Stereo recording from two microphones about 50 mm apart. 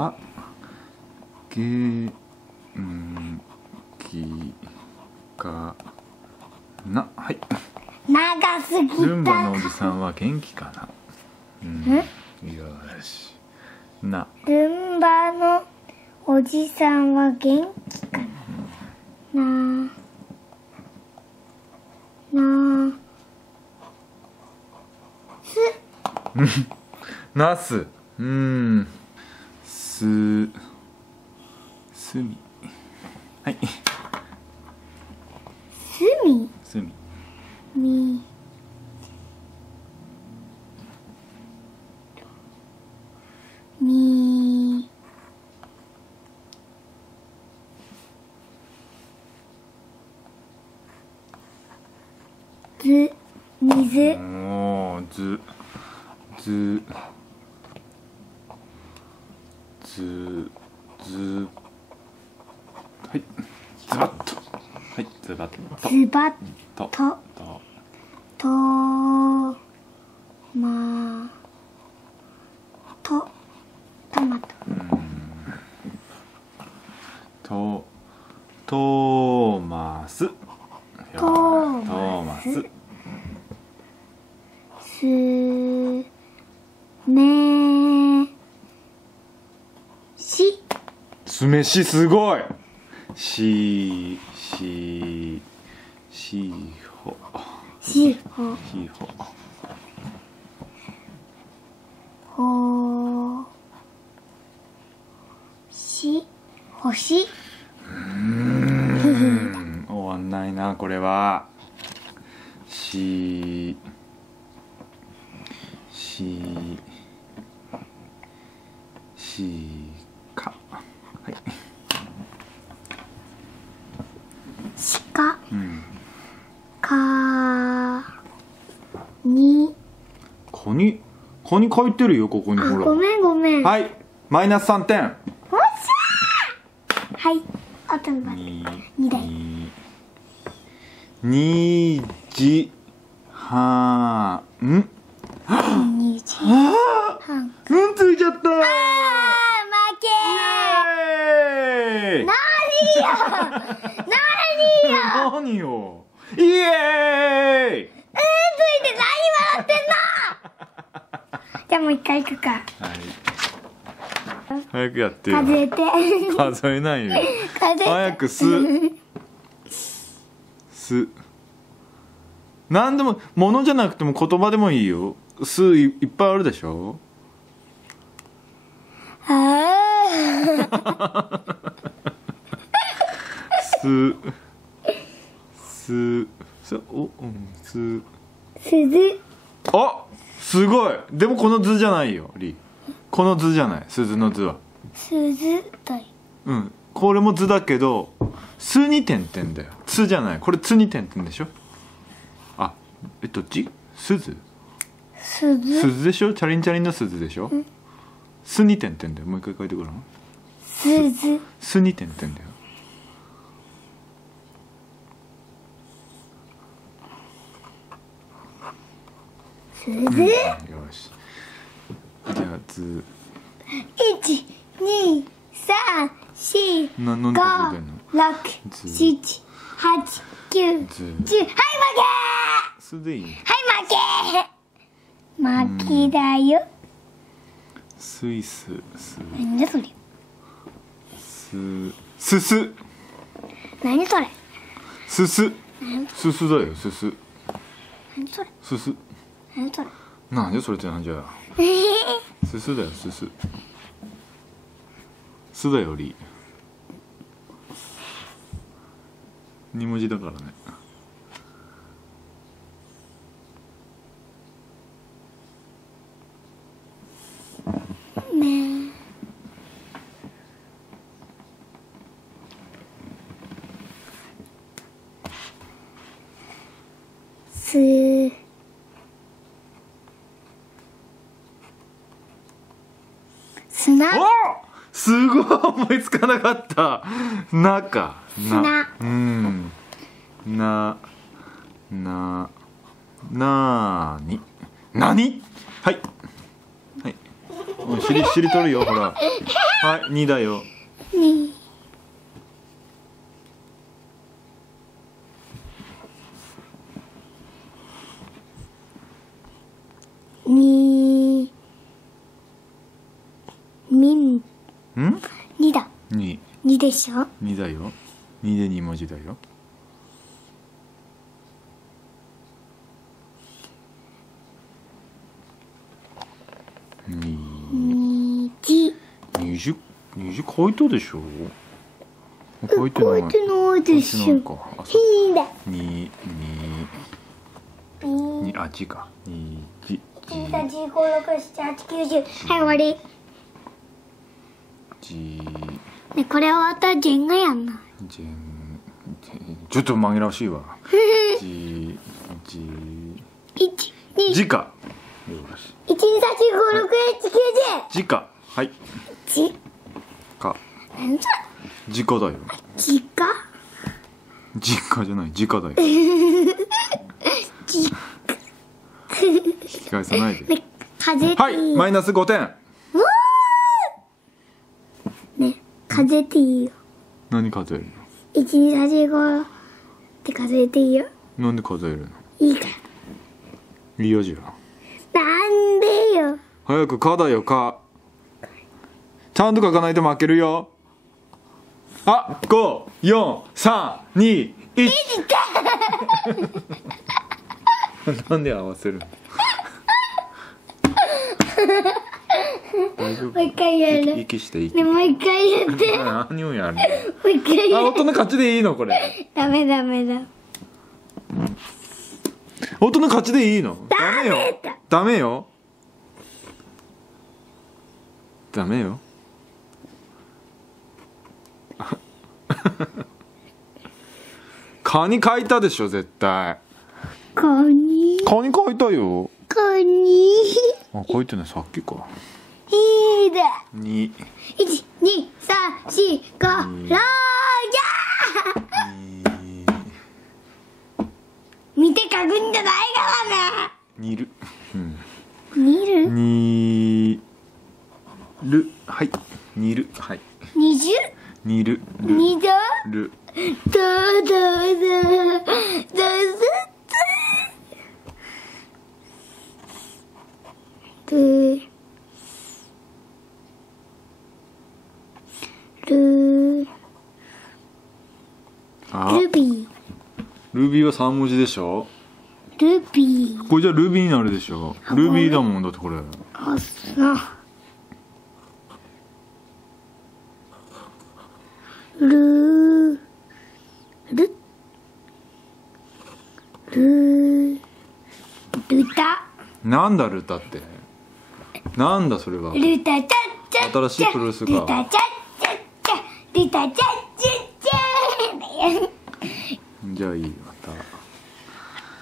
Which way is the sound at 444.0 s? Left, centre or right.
Centre.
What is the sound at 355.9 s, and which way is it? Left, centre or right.
A child's voice, left.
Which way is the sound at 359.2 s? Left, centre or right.
Left.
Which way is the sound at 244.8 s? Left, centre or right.
Centre.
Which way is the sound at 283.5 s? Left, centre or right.
Left.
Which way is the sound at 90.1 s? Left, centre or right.
Left.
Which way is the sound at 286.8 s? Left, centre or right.
Centre.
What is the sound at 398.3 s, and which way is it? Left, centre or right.
Speech, centre.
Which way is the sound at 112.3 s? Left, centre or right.
Centre.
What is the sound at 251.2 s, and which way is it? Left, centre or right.
Speech, left.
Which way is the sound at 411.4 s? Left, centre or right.
Left.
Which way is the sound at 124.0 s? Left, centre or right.
Centre.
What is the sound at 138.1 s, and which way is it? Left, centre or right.
Speech, left.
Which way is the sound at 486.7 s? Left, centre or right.
Left.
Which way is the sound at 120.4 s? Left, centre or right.
Centre.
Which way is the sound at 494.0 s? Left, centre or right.
Left.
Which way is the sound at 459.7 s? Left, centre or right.
Left.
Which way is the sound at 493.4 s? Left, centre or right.
Left.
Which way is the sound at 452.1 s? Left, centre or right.
Left.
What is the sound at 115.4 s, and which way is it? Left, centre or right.
Music, centre.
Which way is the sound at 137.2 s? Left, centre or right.
Left.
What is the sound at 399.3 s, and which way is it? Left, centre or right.
Dog, centre.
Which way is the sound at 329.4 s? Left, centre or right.
Centre.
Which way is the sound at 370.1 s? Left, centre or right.
Left.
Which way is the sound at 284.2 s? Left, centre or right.
Centre.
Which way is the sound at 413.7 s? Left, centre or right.
Left.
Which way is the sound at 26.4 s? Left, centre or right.
Right.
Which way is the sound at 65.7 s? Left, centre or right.
Left.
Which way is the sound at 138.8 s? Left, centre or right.
Left.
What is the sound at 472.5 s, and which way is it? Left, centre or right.
Speech, centre.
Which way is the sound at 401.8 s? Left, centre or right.
Left.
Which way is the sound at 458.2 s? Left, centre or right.
Left.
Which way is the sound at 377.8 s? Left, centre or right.
Left.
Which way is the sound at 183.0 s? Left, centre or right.
Centre.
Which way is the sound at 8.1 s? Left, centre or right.
Left.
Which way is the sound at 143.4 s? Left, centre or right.
Centre.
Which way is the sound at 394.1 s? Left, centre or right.
Centre.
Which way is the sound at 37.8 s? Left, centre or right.
Left.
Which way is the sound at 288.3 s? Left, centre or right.
Left.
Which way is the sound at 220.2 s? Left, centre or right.
Left.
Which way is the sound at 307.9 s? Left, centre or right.
Left.